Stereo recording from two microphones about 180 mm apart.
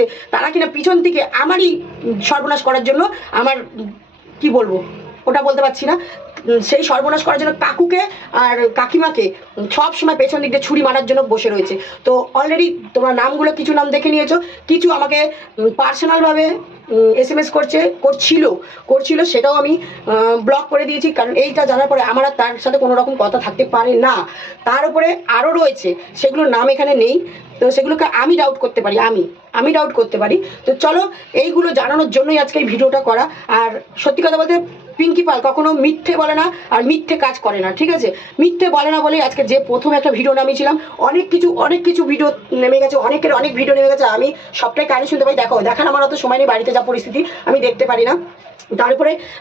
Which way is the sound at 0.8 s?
10° left (ahead or behind).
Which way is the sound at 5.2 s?
10° left (ahead or behind).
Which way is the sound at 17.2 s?
15° left (ahead or behind).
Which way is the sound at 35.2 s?
10° left (ahead or behind).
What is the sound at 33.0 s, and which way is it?
A woman's voice, 15° left (ahead or behind).